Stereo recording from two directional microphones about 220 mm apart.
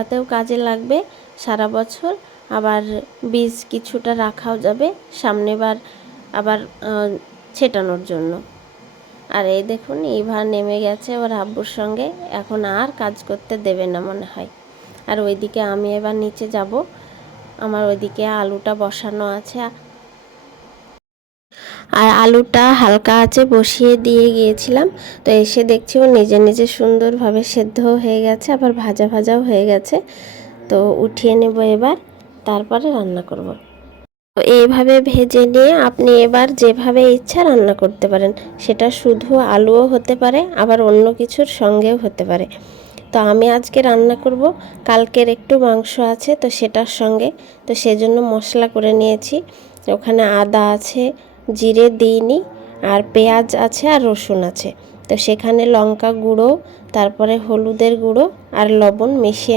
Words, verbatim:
তাতেও কাজে লাগবে সারা বছর। আবার বীজ কিছুটা রাখাও যাবে সামনেবার আবার ছেটানোর জন্য। আর এই দেখুন ইভা নেমে গেছে ওর আব্বুর সঙ্গে, এখন আর কাজ করতে দেবে না মনে হয়। আর ওইদিকে আমি এবার নিচে যাব, আমার ওইদিকে আলুটা বসানো আছে। আর আলুটা হালকা আঁচে বসিয়ে দিয়ে গিয়েছিলাম, তো এসে দেখছি ও নিজে নিজে সুন্দরভাবে সেদ্ধ হয়ে গেছে, আবার ভাজা ভাজাও হয়ে গেছে। তো উঠিয়ে নেব এবার, তারপরে রান্না করব। তো এইভাবে ভেজে নিয়ে আপনি এবার যেভাবে ইচ্ছা রান্না করতে পারেন, সেটা শুধু আলুও হতে পারে আবার অন্য কিছুর সঙ্গেও হতে পারে। তো আমি আজকে রান্না করব কালকের একটু মাংস আছে তো সেটার সঙ্গে, তো সেজন্য মশলা করে নিয়েছি। ওখানে আদা আছে, জিরে দিইনি, আর পেঁয়াজ আছে আর রসুন আছে। তো সেখানে লঙ্কা গুঁড়ো, তারপরে হলুদের গুঁড়ো আর লবণ মিশিয়ে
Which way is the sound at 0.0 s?
25° right (ahead or behind).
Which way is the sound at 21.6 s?
55° right (ahead or behind).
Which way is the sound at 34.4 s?
50° right (ahead or behind).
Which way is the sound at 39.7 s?
30° right (ahead or behind).